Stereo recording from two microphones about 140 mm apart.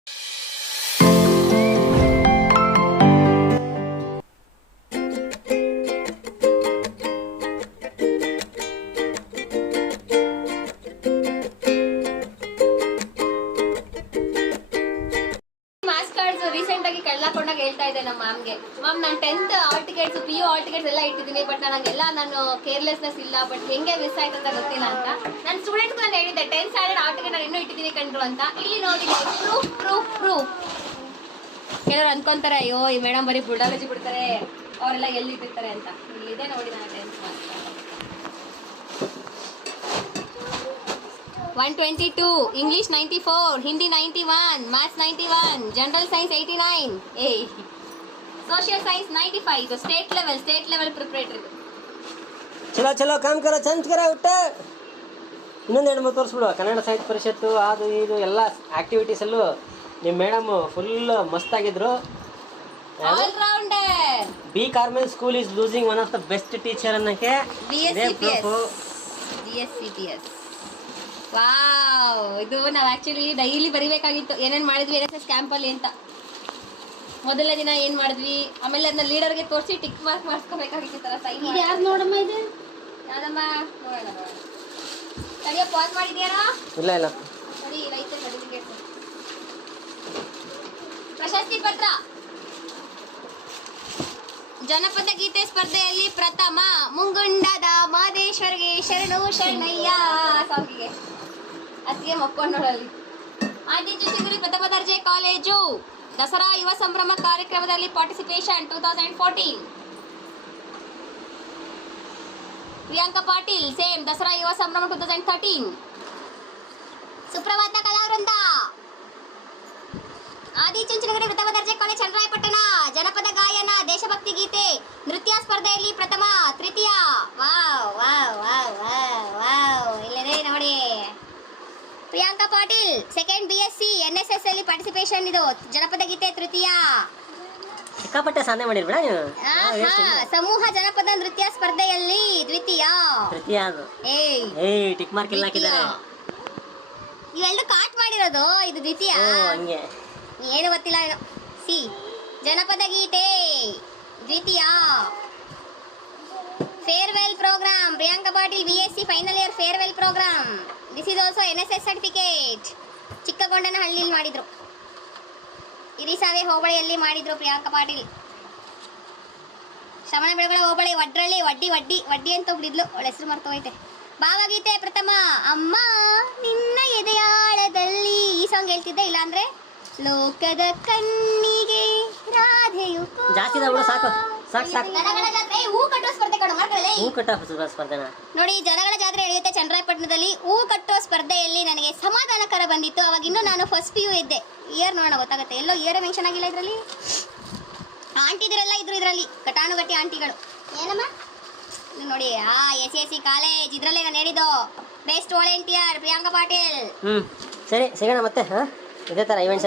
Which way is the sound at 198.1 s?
60° left (ahead or behind).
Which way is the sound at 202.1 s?
65° left (ahead or behind).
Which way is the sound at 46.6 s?
30° left (ahead or behind).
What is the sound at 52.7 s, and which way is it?
Speech, 15° left (ahead or behind).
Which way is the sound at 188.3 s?
60° left (ahead or behind).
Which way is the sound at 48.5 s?
15° left (ahead or behind).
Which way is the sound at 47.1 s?
20° left (ahead or behind).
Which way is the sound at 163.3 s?
75° left (ahead or behind).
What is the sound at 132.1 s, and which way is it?
A child's voice, 90° left.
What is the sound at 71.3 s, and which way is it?
Speech, 75° left (ahead or behind).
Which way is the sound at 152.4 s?
65° left (ahead or behind).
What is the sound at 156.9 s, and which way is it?
Speech, 75° left (ahead or behind).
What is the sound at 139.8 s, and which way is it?
A woman's voice, 90° left.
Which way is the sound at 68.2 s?
90° left.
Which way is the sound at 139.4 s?
90° left.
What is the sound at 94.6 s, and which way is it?
A woman's voice, 60° left (ahead or behind).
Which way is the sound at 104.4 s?
40° left (ahead or behind).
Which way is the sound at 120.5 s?
35° left (ahead or behind).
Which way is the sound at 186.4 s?
30° left (ahead or behind).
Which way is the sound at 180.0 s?
85° left.